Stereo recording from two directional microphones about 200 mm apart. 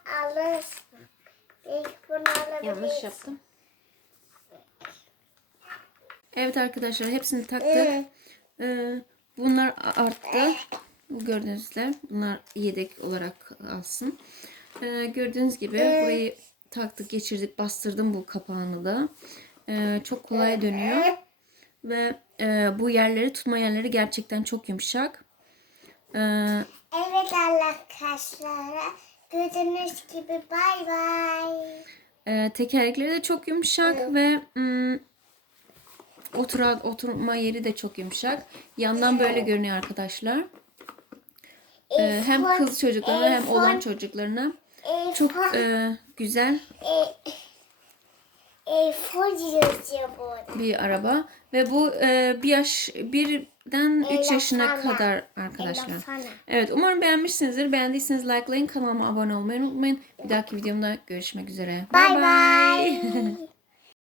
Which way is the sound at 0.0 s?
10° right (ahead or behind).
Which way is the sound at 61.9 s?
5° left (ahead or behind).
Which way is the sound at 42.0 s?
50° right (ahead or behind).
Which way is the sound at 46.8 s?
25° left (ahead or behind).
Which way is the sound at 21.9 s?
50° right (ahead or behind).